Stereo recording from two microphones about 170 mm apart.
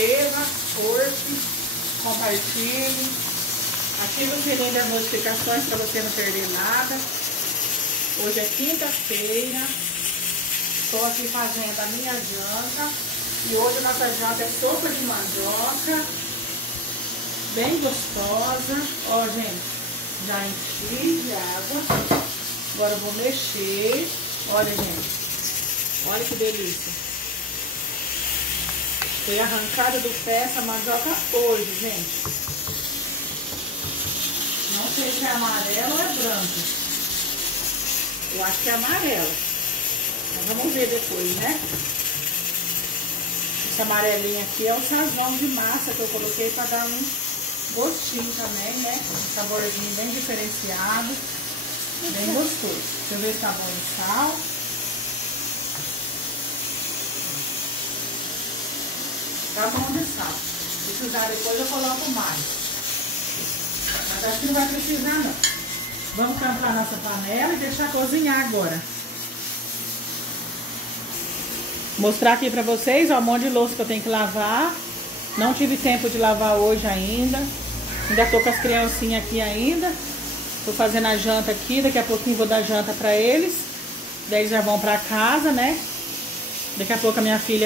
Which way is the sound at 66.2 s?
55° right (ahead or behind).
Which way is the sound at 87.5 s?
5° right (ahead or behind).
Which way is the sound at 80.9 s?
5° right (ahead or behind).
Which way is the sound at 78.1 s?
10° right (ahead or behind).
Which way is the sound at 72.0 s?
5° right (ahead or behind).